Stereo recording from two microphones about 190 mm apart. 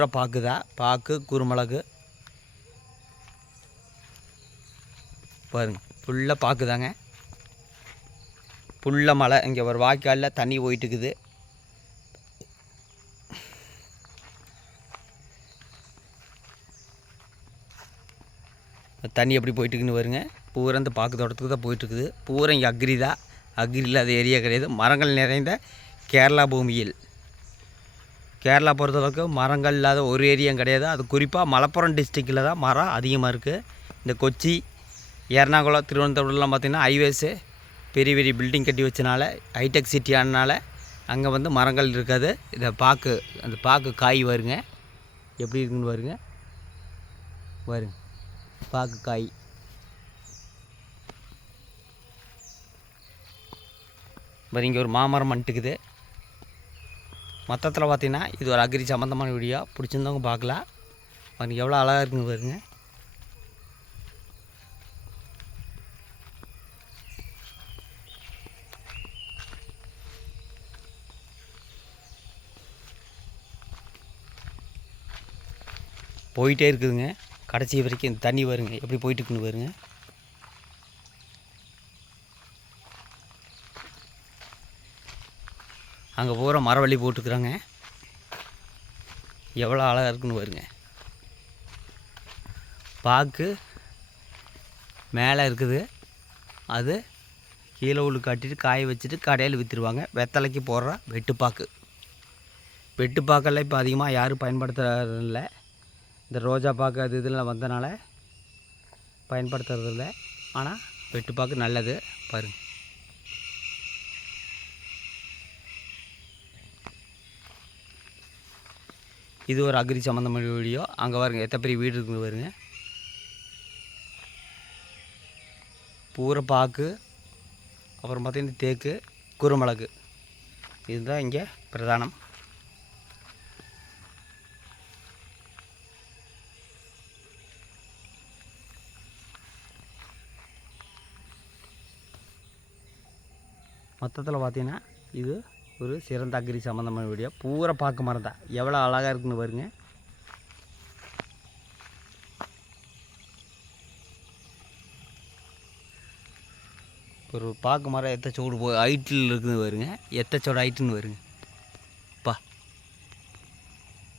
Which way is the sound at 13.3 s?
5° left (ahead or behind).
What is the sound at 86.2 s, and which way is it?
Speech, centre (ahead or behind).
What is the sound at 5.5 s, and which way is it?
Speech, 5° left (ahead or behind).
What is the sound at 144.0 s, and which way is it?
Speech, 5° left (ahead or behind).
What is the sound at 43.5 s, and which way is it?
A man's voice, 5° left (ahead or behind).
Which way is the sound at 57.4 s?
Centre (ahead or behind).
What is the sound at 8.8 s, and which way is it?
Speech, centre (ahead or behind).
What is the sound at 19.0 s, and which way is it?
Speech, 5° left (ahead or behind).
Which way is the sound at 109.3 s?
10° left (ahead or behind).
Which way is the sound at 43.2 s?
30° left (ahead or behind).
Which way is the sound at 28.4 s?
Centre (ahead or behind).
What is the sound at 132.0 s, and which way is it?
Speech, 10° left (ahead or behind).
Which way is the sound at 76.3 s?
5° right (ahead or behind).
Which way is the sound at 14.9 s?
15° left (ahead or behind).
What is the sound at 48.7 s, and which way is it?
Speech, 5° left (ahead or behind).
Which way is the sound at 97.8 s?
5° left (ahead or behind).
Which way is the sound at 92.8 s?
5° right (ahead or behind).